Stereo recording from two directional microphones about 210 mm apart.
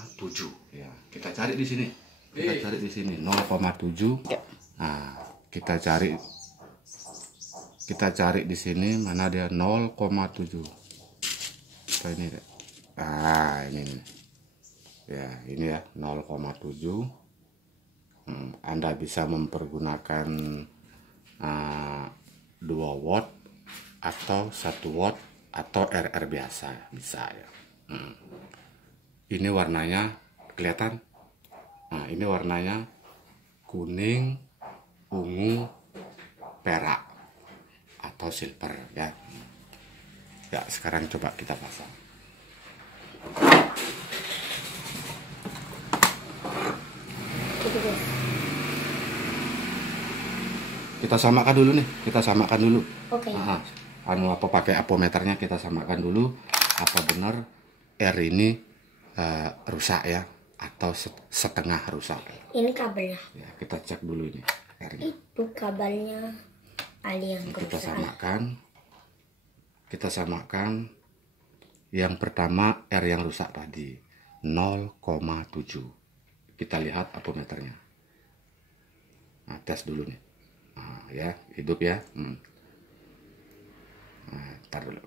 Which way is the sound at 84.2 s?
40° right (ahead or behind).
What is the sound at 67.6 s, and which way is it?
Speech, 45° right (ahead or behind).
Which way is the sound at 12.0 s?
45° right (ahead or behind).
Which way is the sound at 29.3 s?
50° right (ahead or behind).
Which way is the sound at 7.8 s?
45° right (ahead or behind).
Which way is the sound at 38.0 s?
40° right (ahead or behind).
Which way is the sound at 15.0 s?
45° right (ahead or behind).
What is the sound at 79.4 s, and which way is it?
Speech, 35° right (ahead or behind).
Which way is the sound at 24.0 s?
45° right (ahead or behind).